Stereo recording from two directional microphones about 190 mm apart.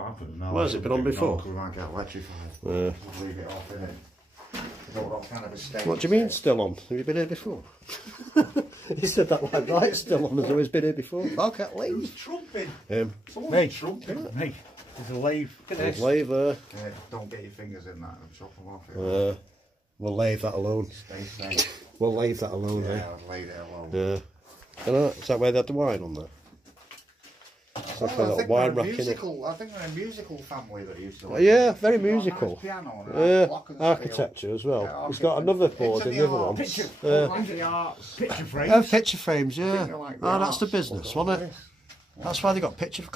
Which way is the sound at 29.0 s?
20° right (ahead or behind).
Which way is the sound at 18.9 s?
5° left (ahead or behind).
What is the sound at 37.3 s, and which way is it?
Speech, 35° left (ahead or behind).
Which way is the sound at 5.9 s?
5° left (ahead or behind).